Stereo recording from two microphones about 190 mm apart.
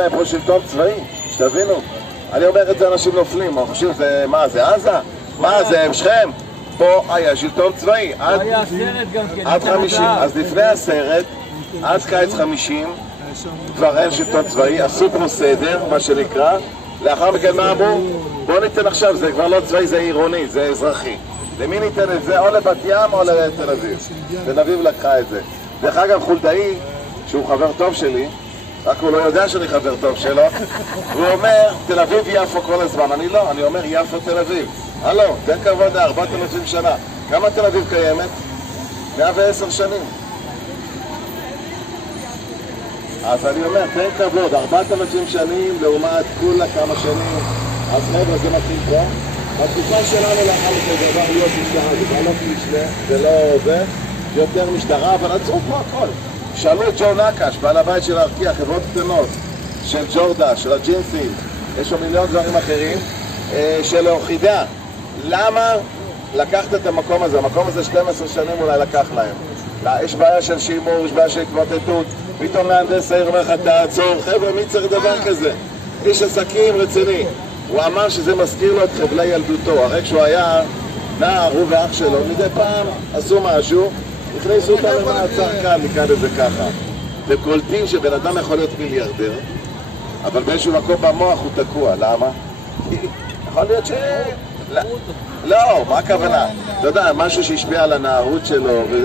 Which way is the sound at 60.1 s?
25° right (ahead or behind).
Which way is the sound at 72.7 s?
Centre (ahead or behind).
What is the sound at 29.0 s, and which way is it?
Speech, 10° right (ahead or behind).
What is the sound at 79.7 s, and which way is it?
A man's voice, 5° right (ahead or behind).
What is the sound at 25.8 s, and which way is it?
Speech, 15° right (ahead or behind).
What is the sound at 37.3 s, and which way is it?
Speech, 15° left (ahead or behind).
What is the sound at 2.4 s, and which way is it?
A man's voice, centre (ahead or behind).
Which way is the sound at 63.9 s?
5° right (ahead or behind).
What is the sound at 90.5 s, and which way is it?
Speech, 15° left (ahead or behind).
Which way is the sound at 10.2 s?
15° right (ahead or behind).